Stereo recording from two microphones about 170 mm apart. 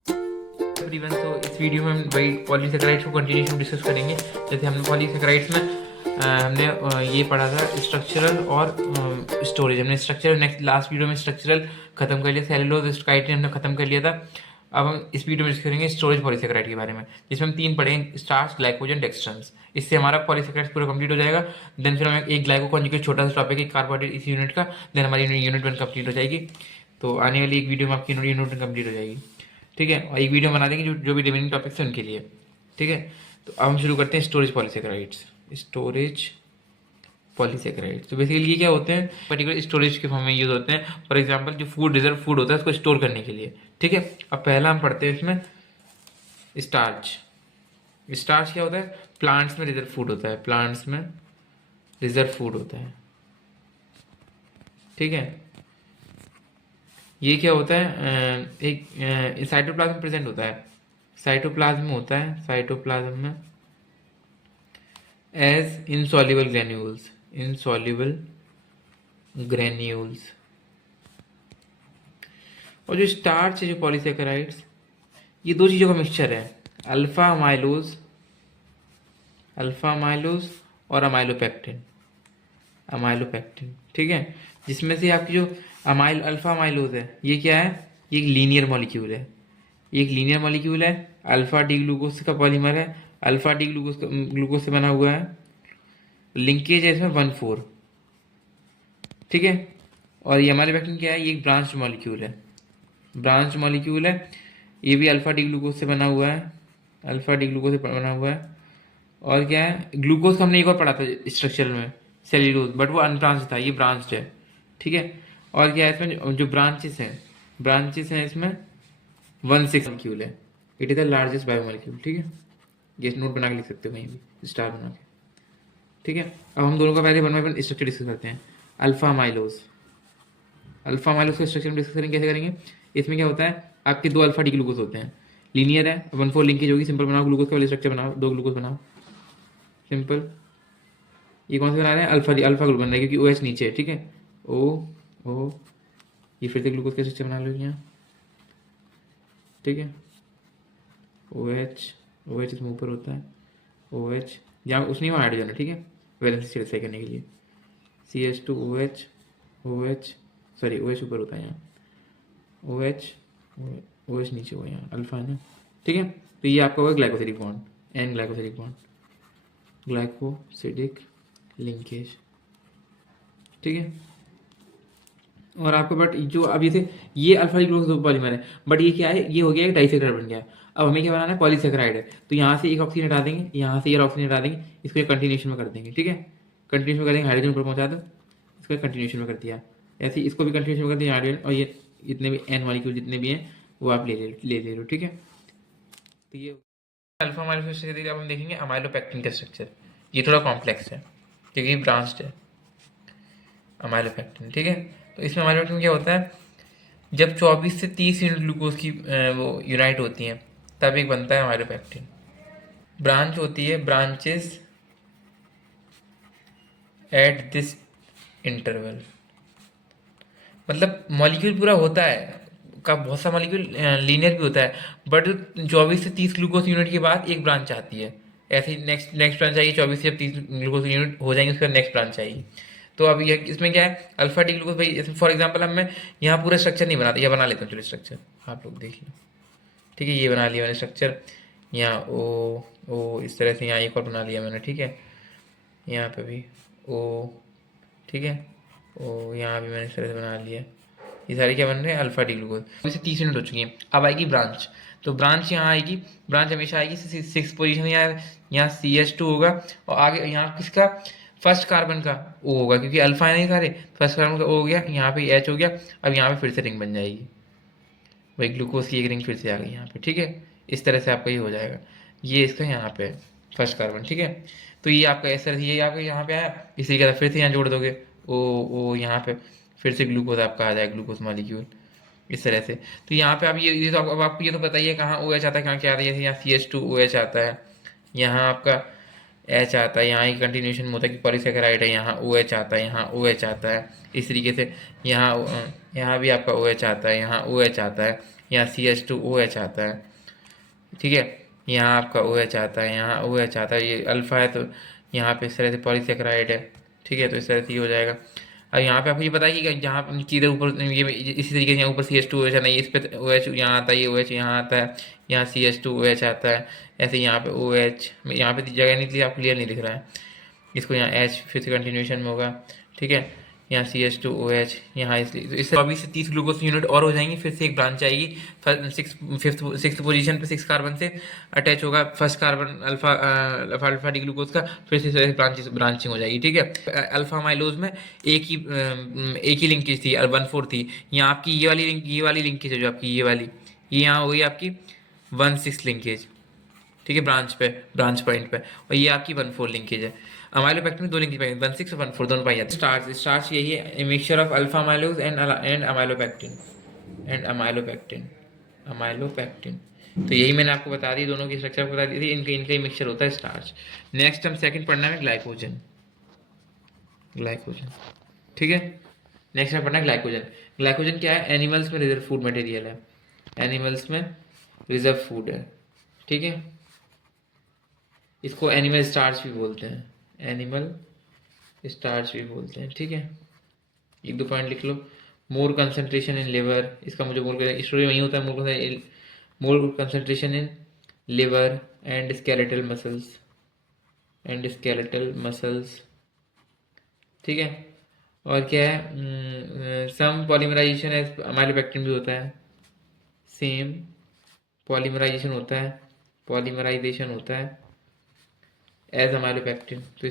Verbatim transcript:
Everyone, तो इस video में हम वही पॉलीसेकेराइड्स को कंटिन्यूशन डिस्कस करेंगे। जैसे हमने पॉलीसेकेराइड्स में आ, हमने आ, ये पढ़ा था स्ट्रक्चरल और स्टोरेज। हमने स्ट्रक्चरल नेक्स्ट लास्ट वीडियो में स्ट्रक्चरल खत्म कर लिया, सेलुलोज काइटिन हमने खत्म कर लिया था। अब हम इस वीडियो में डिस्कस करेंगे स्टोरेज पॉलीसेकेराइड के बारे में, जिसमें हम तीन पढ़ेंगे, स्टार्च, ग्लाइकोजन, डेक्सट्रंस। इससे हमारा पॉलीसेकेराइड पूरा कंप्लीट हो जाएगा। देन फिर हमें एक ग्लाइको कॉन्जुगेट छोटा सा टॉपिक है कार्बोहाइड्रेट इस यूनिट का, देन हमारी यूनिट वन कंप्लीट हो जाएगी। तो आने वाली एक वीडियो में आपकी यूनिट वन कंप्लीट हो जाएगी, ठीक है। और एक वीडियो बना देंगे जो जो भी रिमेनिंग टॉपिक्स हैं उनके लिए, ठीक है। तो अब हम शुरू करते हैं स्टोरेज पॉलीसेकेराइड्स। स्टोरेज पॉलीसेकेराइड्स तो बेसिकली ये क्या होते हैं, पर्टिकुलर स्टोरेज के फॉर्म में यूज होते हैं। फॉर एग्जांपल जो फूड रिजर्व फूड होता है उसको स्टोर करने के लिए, ठीक है। अब पहला हम पढ़ते हैं इसमें स्टार्च। स्टार्च क्या होता है, प्लांट्स में रिजर्व फूड होता है, प्लांट्स में रिजर्व फूड होता है, ठीक है। ये क्या होता है, एक साइटोप्लाज्म में प्रेजेंट होता है, साइटोप्लाज्म में होता है, साइटोप्लाज्म में as insoluble granules, insoluble granules. और जो स्टार्च है, जो पॉलीसेकेराइड्स, ये दो चीज़ों का मिक्सचर है, अल्फा अमाइलोज, अल्फा अमाइलोज और अमाइलोपेक्टिन, अमाइलोपेक्टिन, ठीक है। जिसमें से आपकी जो अमाइल अल्फा अमाइलोज है, ये क्या है, ये एक लीनियर मॉलिक्यूल है, ये एक लीनियर मॉलिक्यूल है, अल्फा डी ग्लूकोज का पॉलीमर है, अल्फा डी ग्लूकोज ग्लूकोज से बना हुआ है, लिंकेज है इसमें वन फोर, ठीक है। और ये हमारे पैक्टिन क्या है, ये एक ब्रांच मॉलिक्यूल है, ब्रांच मॉलिक्यूल है, ये भी अल्फा डी ग्लूकोज से बना हुआ है, अल्फा डी ग्लूकोज से बना हुआ है। और क्या है, ग्लूकोज का हमने एक और पढ़ा था स्ट्रक्चर में, सेल्यूलोज, बट वो अनब्रांच था, ये ब्रांच्ड है, ठीक है। और क्या है इसमें जो ब्रांचेस हैं, ब्रांचेस हैं इसमें वन सिक्स मॉलिक्यूल है, it is the largest biomolecule, ठीक है। ये नोट बना के लिख सकते हो कहीं भी, स्टार बना के, ठीक है। अब हम दोनों का पहले one by one structure discuss करते हैं। अल्फा अमाइलोज, अल्फा अमाइलोज का स्ट्रक्चर डिस्कस करेंगे, कैसे करेंगे। इसमें क्या होता है, आपके दो अल्फा डी ग्लूकोज होते हैं, लीनियर है, वन फोर लिंकेज होगी, सिंपल बनाओ, ग्लूकोज का वाले स्ट्रक्चर बनाओ, दो ग्लूकोज बनाओ, सिंपल। ये कौन से बना रहे हैं, अल्फा डी, अल्फा ग्रुप बन रहा है क्योंकि ओ एच नीचे है, ठीक है। ओ ओ ये फिर से ग्लूकोज का स्ट्रक्चर बना लो यहाँ, ठीक है। ओ एच, ओ एच इसमें ऊपर होता है, ओ एच जहाँ उसने वहाँ हाइड्रोजन है, ठीक है, वैलेंस सही करने के लिए, C H two O H, O H sorry O H ऊपर होता है यहाँ, ओ एच ओ एच नीचे हुआ यहाँ, अल्फा है ना, ठीक है। तो ये आपका होगा glycosidic bond, N glycosidic bond, glycosidic linkage, ठीक है। और आपको बट जो अब जैसे ये अल्फा डी ग्लूकोज पॉलीमर है, बट ये क्या है, ये हो गया एक डाइसेकेराइड बन गया। अब हमें क्या बनाना है, पॉलीसेकेराइड है, तो यहाँ से एक ऑक्सीजन हटा देंगे, यहाँ से ये ऑक्सीजन हटा देंगे, इसको एक कंटिन्यूशन में कर देंगे, ठीक है। कंटिन्यूशन में कर देंगे, हाइड्रोजन ऊपर पहुँचा दो, इसको कंटिन्यूशन में कर दिया, ऐसे इसको भी कंटिन्यूशन में कर दिया हाइड्रोजन, और ये इतने भी एन मॉलिक्यूल जितने भी हैं वो आप ले ले ले ले लो, ठीक है। तो ये अल्फा अमाइलो स्ट्रक्चर, अब हम देखेंगे अमाइलोपेक्टिन का स्ट्रक्चर। ये थोड़ा कॉम्प्लेक्स है क्योंकि ब्रांच्ड है, अमाइलोपेक्टिन, ठीक है। तो इसमें अमाइलोपेक्टिन क्या होता है, जब चौबीस से तीस यूनिट ग्लूकोज की वो यूनाइट होती हैं तब एक बनता है अमाइलोपेक्टिन। ब्रांच होती है, ब्रांचेस एट दिस इंटरवल, मतलब मॉलिक्यूल पूरा होता है का बहुत सा मॉलिक्यूल लीनियर भी होता है, बट चौबीस से तीस ग्लूकोज यूनिट के बाद एक ब्रांच आती है। ऐसे ही नेक्स्ट नेक्स्ट ब्रांच आएगी, चौबीस से जब तीस ग्लूकोज यूनिट हो जाएंगे उसके बाद नेक्स्ट ब्रांच आएगी। तो अब ये इसमें क्या है, अल्फा डी ग्लूकोज भाई फॉर एग्जांपल हम मैं यहाँ पूरा स्ट्रक्चर नहीं बनाता, या बना लेता हूँ चलो स्ट्रक्चर, आप लोग देख लो। ठीक है, ये बना लिया मैंने स्ट्रक्चर, यहाँ ओ ओ इस तरह से, यहाँ एक और बना लिया मैंने। ठीक है, यहाँ पे भी ओ, ठीक है, ओ यहाँ भी मैंने इस तरह से बना लिया। ये सारे क्या बन रहे हैं, अल्फा डी ग्लूकोज। वैसे तीस यूनिट हो चुकी हैं, अब आएगी ब्रांच। तो ब्रांच यहाँ आएगी, ब्रांच हमेशा आएगी सिक्स पोजीशन, यहाँ यहाँ सी एच टू होगा, और आगे यहाँ किसका, फर्स्ट कार्बन का ओ होगा, क्योंकि अल्फा है नहीं सारे, फर्स्ट कार्बन का ओ हो गया, यहाँ पे एच हो गया। अब यहाँ पे फिर से रिंग बन जाएगी, वही ग्लूकोज की एक रिंग फिर से आ गई यहाँ पे। ठीक है, इस तरह से आपका ये हो जाएगा, ये इसका यहाँ पे फर्स्ट कार्बन। ठीक है, तो ये आपका इस तरह से ये आपका यहाँ पे आया, इसी के साथ फिर से यहाँ जोड़ दोगे ओ ओ, यहाँ पे फिर से ग्लूकोज आपका आ जाएगा, ग्लूकोज मॉलिक्यूल इस तरह से। तो यहाँ पे आप ये ये तो अब आपको ये तो बताइए कहाँ ओ एच आता है, कहाँ क्या आता है। जैसे यहाँ C H two O H आता है, यहाँ आपका एच आता है, यहाँ एक कंटिन्यूशन में होता है कि पॉलीसेकेराइड है, यहाँ ओ एच आता है, यहाँ ओ एच आता है। इस तरीके से यहाँ यहाँ भी आपका ओ एच आता है, यहाँ ओ एच आता है, यहाँ C H two O H आता है। ठीक है, यहाँ आपका ओ एच आता है, यहाँ ओ एच आता है। ये अल्फा है तो यहाँ पे इस तरह से पॉलीसेकेराइड है। ठीक है, तो इस तरह से ये हो जाएगा। अब यहाँ पे आपको ये पता है कि जहाँ किधर ऊपर ये इसी तरीके से यहाँ ऊपर C H two O H नहीं, इस पर ओ एच यहाँ आता है, ये ओ एच यहाँ आता है, यहाँ C H two O H आता है। ऐसे यहाँ पे ओ एच, यहाँ पे जगह नहीं थी, आप क्लियर नहीं दिख रहा है इसको, यहाँ एच फिर से कंटिन्यूशन में होगा। ठीक है, यहाँ C H two O H यहाँ, इसलिए तो इससे चौबीस से तीस ग्लूकोज यूनिट और हो जाएंगी। फिर से एक ब्रांच आएगी, सिक्स फिफ्थ सिक्स पोजीशन पे सिक्स कार्बन से अटैच होगा first carbon alpha alpha D glucose का, फिर से ब्रांच ब्रांचिंग हो जाएगी। ठीक है, अल्फा माइलोज में एक ही एक ही लिंकेज थी, वन फोर थी। यहाँ आपकी ये वाली लिंक ये वाली लिंकेज है जो आपकी ये वाली, ये यहाँ हो गई आपकी वन सिक्स लिंकेज। ठीक है, ब्रांच पे ब्रांच पॉइंट पे, और ये आपकी वन फोर लिंकेज है। अमाइलोपेक्टिन में दो लिंकेज पाई, वन सिक्स और वन फोर दोनों पाई जाती है। स्टार्च स्टार्च यही है, mixture of alpha amylose and and amylopectin and amylopectin amylopectin तो यही मैंने आपको बता दी, दोनों की स्ट्रक्चर बता दी थी। इनका इनका ही मिक्सचर होता है स्टार्च। नेक्स्ट हम सेकंड पढ़ना है ग्लाइकोजन ग्लाइकोजन ठीक है, नेक्स्ट में पढ़ना है ग्लाइकोजन। ग्लाइकोजन क्या है, एनिमल्स में रिजर्व फूड मटेरियल है, एनिमल्स में रिजर्व फूड है। ठीक है, इसको एनिमल स्टार्च भी बोलते हैं, एनिमल स्टार्च भी बोलते हैं। ठीक है, एक दो पॉइंट लिख लो। मोर कंसंट्रेशन इन लिवर, इसका मुझे मोर स्टोरी वही होता है, मोर मोर concentration in liver and skeletal muscles and skeletal muscles. ठीक है, और क्या है, सम पॉलीमराइजेशन एज अमाइलोपेक्टिन भी होता है, सेम पॉलीमराइजेशन होता है पॉलीमराइजेशन होता है एज अमाइलोपेक्टिन। तो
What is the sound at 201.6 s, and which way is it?
Speech, 45° left (ahead or behind).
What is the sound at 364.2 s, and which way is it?
Speech, 65° left (ahead or behind).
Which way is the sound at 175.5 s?
45° left (ahead or behind).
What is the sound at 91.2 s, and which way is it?
A man's voice, 50° left (ahead or behind).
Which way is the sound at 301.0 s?
45° left (ahead or behind).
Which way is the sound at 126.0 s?
55° left (ahead or behind).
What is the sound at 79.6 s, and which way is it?
Speech, 50° left (ahead or behind).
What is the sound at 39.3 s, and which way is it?
Speech, 35° left (ahead or behind).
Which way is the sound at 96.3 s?
55° left (ahead or behind).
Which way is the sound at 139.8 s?
50° left (ahead or behind).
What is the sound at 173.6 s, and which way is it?
Speech, 50° left (ahead or behind).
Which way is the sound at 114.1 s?
45° left (ahead or behind).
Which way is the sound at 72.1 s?
45° left (ahead or behind).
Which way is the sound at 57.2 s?
45° left (ahead or behind).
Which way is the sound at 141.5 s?
45° left (ahead or behind).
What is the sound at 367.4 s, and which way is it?
A man's voice, 60° left (ahead or behind).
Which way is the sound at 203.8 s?
45° left (ahead or behind).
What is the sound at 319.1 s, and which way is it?
A man's voice, 45° left (ahead or behind).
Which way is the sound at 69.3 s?
45° left (ahead or behind).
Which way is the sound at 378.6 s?
55° left (ahead or behind).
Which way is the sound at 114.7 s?
55° left (ahead or behind).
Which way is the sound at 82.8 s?
45° left (ahead or behind).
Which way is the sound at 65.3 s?
45° left (ahead or behind).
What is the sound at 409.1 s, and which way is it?
Speech, 65° left (ahead or behind).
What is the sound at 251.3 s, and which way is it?
Speech, 50° left (ahead or behind).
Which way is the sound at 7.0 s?
35° left (ahead or behind).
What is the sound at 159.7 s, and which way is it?
A man's voice, 45° left (ahead or behind).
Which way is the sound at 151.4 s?
45° left (ahead or behind).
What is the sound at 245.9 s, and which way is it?
A man's voice, 50° left (ahead or behind).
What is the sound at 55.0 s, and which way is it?
Speech, 45° left (ahead or behind).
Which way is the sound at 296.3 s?
45° left (ahead or behind).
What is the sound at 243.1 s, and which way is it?
A man's voice, 50° left (ahead or behind).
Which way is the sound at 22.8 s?
40° left (ahead or behind).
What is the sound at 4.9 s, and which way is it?
Music, 30° left (ahead or behind).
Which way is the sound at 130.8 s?
50° left (ahead or behind).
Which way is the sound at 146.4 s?
45° left (ahead or behind).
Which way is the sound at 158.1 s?
45° left (ahead or behind).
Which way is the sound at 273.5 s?
50° left (ahead or behind).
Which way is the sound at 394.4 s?
55° left (ahead or behind).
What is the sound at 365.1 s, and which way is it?
A man's voice, 70° left (ahead or behind).